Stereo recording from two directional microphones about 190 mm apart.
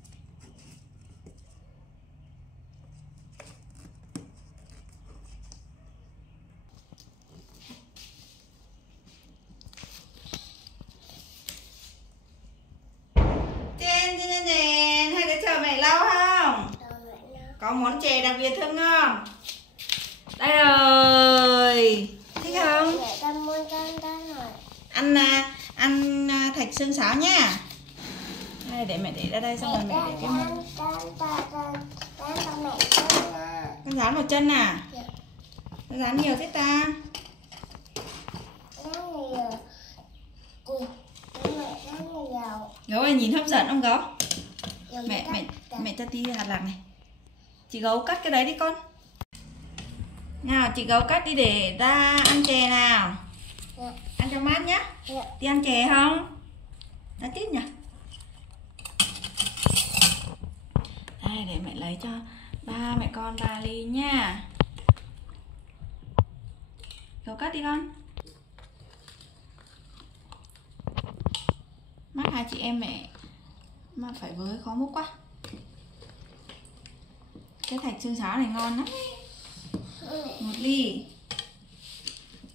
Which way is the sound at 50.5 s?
40° right (ahead or behind).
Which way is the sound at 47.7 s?
20° right (ahead or behind).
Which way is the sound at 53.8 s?
5° right (ahead or behind).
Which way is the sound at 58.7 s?
30° right (ahead or behind).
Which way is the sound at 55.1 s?
45° right (ahead or behind).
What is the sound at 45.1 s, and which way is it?
A woman's voice, 25° right (ahead or behind).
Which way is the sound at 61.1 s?
30° right (ahead or behind).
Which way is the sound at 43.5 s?
30° right (ahead or behind).